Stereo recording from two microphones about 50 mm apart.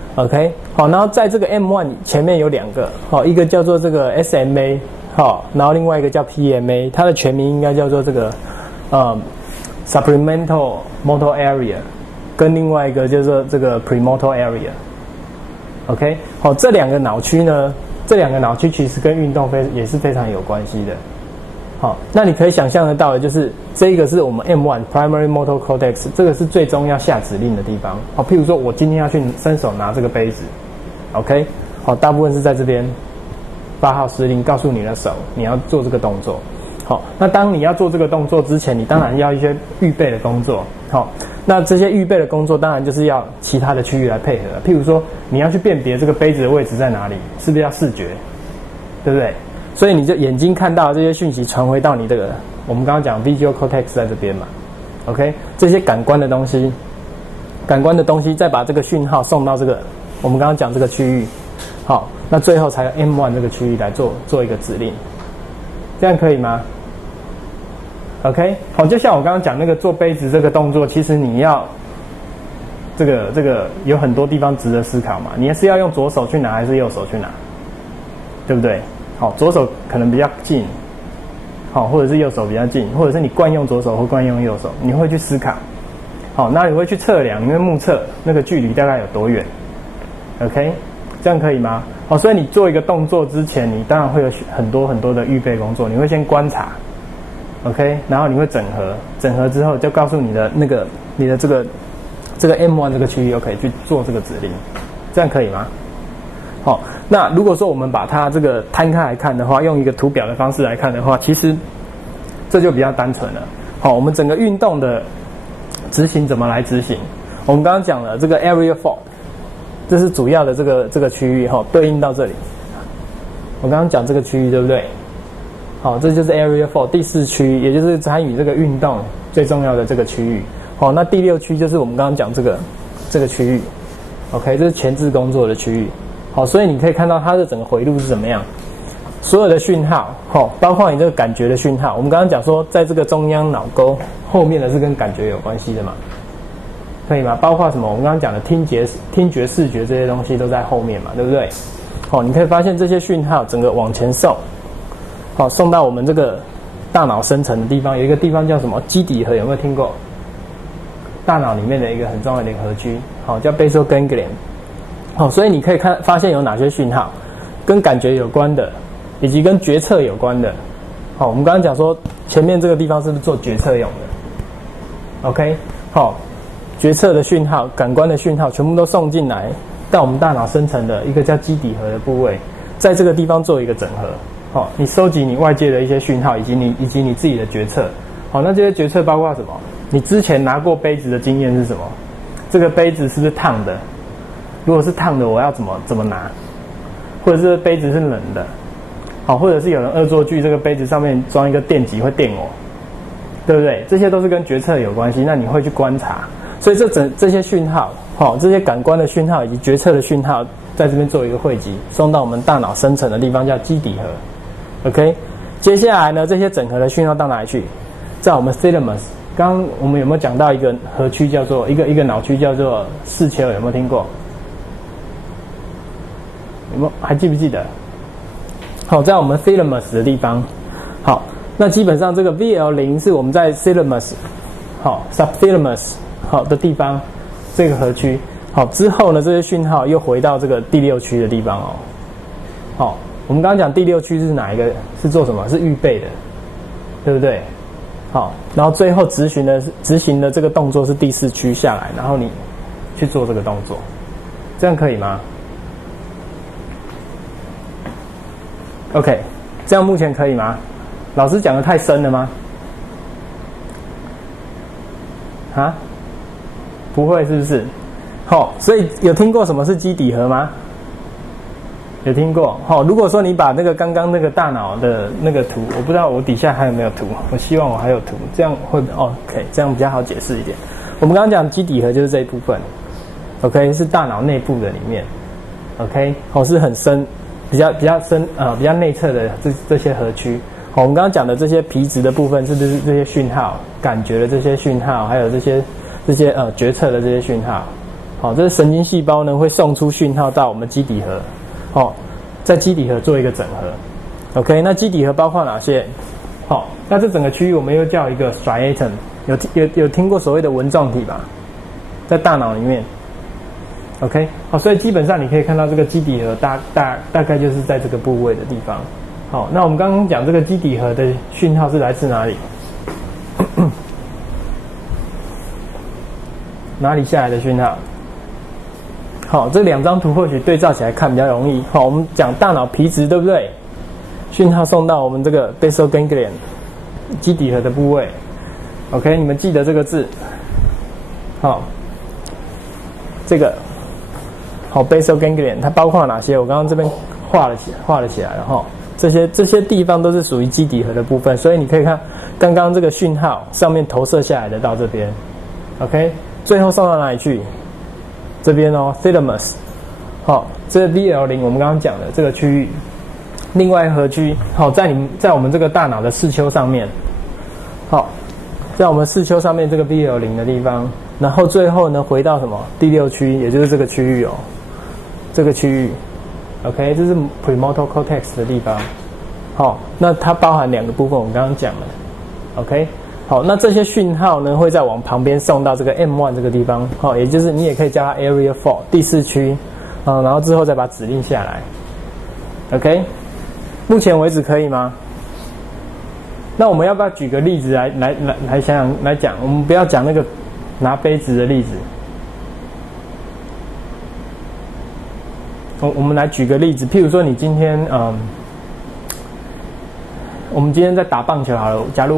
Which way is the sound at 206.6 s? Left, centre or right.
Right.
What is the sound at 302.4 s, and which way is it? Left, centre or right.
Speech, right.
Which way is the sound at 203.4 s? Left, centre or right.
Right.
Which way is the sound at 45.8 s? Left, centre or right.
Right.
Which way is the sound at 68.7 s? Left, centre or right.
Right.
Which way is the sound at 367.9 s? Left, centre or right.
Right.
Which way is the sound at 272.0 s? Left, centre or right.
Right.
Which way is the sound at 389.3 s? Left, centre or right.
Right.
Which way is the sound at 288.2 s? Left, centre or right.
Right.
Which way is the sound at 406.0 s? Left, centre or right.
Right.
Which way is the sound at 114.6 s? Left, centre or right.
Right.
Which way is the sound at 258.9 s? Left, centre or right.
Right.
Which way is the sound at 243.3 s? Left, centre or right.
Right.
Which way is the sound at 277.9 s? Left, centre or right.
Right.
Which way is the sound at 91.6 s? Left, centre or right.
Right.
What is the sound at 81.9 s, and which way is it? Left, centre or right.
A man's voice, right.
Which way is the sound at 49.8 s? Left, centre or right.
Right.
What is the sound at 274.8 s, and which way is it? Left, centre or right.
Speech, right.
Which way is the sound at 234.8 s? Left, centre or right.
Right.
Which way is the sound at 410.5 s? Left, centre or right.
Right.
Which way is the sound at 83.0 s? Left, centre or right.
Right.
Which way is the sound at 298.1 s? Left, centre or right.
Right.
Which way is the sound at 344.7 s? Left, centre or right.
Right.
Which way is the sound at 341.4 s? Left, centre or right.
Right.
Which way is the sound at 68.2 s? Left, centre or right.
Right.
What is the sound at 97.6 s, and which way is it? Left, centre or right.
A man's voice, right.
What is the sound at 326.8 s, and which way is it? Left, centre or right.
A man's voice, right.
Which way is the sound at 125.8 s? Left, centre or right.
Right.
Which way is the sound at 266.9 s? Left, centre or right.
Right.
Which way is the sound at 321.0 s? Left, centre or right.
Right.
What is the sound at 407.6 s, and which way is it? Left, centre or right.
Speech, right.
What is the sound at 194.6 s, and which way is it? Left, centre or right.
Speech, right.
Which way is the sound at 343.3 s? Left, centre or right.
Right.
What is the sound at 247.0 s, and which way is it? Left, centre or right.
A man's voice, right.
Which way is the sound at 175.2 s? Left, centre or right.
Right.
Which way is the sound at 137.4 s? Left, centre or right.
Right.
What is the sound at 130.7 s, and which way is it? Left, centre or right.
Speech, right.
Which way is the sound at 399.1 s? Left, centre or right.
Right.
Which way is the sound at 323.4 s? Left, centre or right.
Right.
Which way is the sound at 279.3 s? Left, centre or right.
Right.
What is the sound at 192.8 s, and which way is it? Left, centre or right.
Speech, right.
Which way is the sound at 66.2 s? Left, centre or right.
Right.